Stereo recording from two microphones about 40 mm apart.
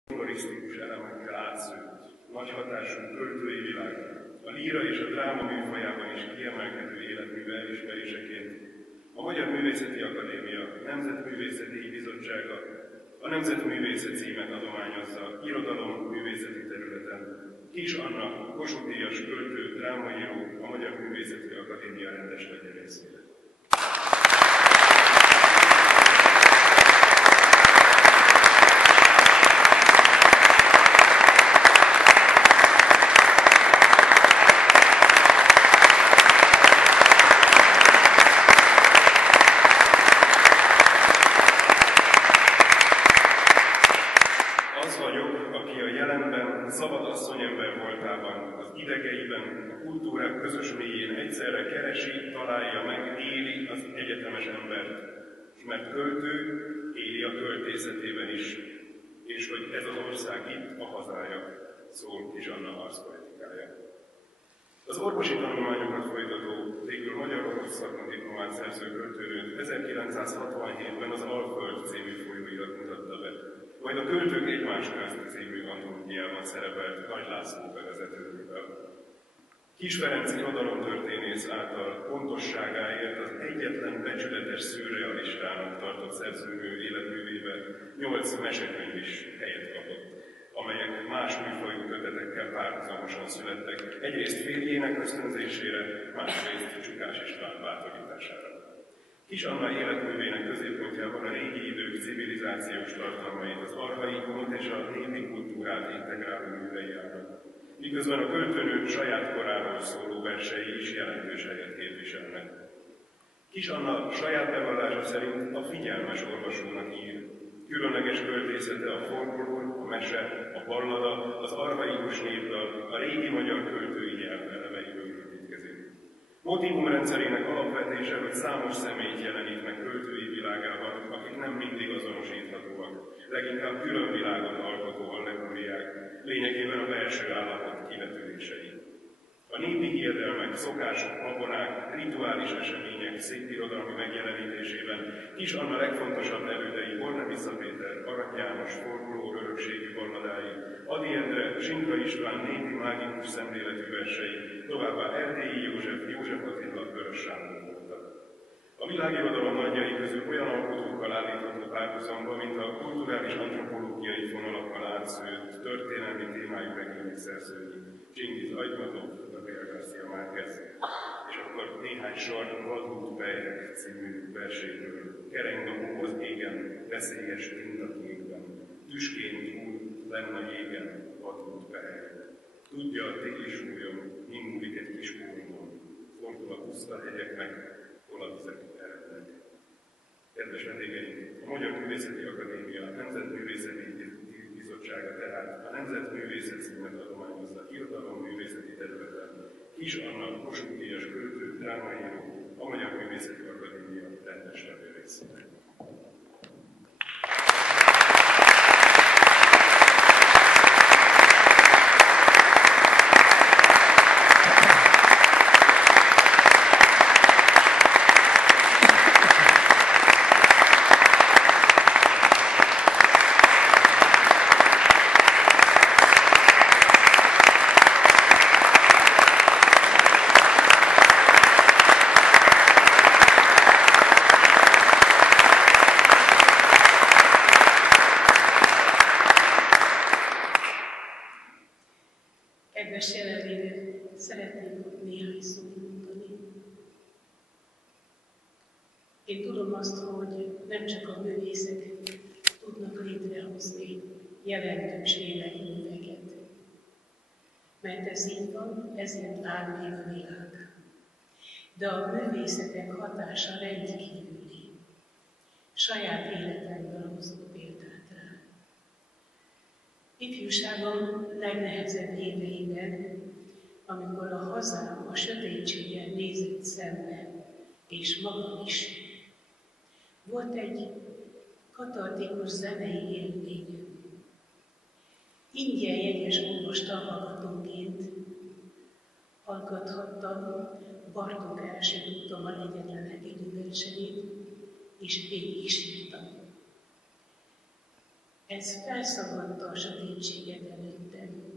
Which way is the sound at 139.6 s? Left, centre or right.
Centre.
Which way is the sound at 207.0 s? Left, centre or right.
Centre.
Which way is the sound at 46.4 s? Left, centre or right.
Centre.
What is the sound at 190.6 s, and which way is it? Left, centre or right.
A man's voice, centre.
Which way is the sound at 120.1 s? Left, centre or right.
Centre.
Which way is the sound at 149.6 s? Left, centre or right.
Centre.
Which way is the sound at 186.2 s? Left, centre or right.
Centre.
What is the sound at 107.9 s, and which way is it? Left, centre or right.
A man's voice, centre.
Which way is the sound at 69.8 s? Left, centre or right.
Centre.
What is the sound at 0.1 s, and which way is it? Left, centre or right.
A man's voice, centre.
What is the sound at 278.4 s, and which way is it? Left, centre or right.
Mantra, right.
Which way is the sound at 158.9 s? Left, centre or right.
Centre.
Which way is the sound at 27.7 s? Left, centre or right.
Centre.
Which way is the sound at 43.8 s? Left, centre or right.
Centre.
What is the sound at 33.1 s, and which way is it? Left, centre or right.
Applause, centre.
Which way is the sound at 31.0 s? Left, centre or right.
Centre.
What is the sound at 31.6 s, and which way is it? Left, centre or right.
Applause, centre.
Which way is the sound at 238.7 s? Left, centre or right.
Right.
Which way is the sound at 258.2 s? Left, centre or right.
Centre.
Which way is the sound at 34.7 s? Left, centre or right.
Centre.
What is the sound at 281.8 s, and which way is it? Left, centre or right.
A man's voice, centre.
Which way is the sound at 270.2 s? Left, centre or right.
Centre.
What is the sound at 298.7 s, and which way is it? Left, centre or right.
A man's voice, centre.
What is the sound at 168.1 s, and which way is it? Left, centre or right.
A man's voice, centre.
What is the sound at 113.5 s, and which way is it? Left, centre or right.
A man's voice, centre.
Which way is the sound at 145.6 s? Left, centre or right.
Centre.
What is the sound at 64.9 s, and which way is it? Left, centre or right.
A man's voice, centre.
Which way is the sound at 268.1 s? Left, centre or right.
Centre.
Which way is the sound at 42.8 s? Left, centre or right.
Centre.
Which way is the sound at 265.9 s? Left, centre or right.
Centre.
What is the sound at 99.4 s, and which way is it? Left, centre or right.
A man's voice, centre.